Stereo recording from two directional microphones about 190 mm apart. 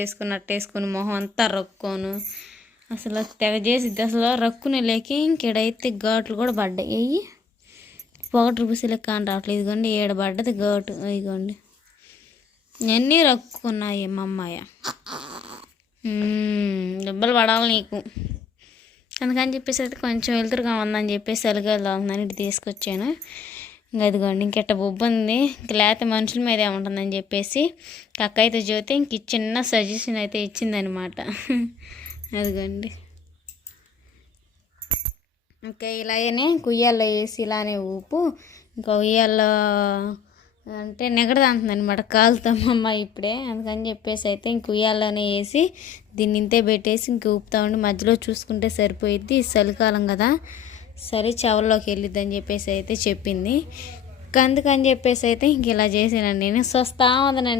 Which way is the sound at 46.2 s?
50° left (ahead or behind).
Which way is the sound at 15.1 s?
25° right (ahead or behind).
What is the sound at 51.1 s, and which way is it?
A woman's voice, 30° left (ahead or behind).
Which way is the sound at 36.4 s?
20° left (ahead or behind).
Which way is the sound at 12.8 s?
10° left (ahead or behind).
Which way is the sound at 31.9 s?
10° left (ahead or behind).